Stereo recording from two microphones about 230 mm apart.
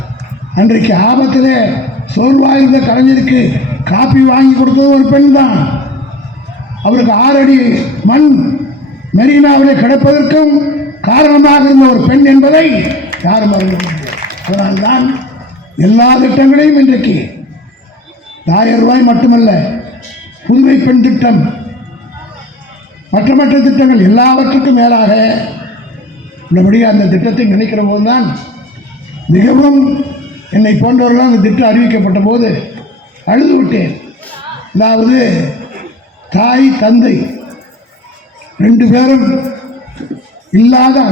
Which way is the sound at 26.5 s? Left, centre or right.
Left.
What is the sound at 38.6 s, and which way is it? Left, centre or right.
A man's voice, left.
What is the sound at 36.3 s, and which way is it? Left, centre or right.
A man's voice, left.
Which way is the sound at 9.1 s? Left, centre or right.
Left.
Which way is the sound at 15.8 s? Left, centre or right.
Left.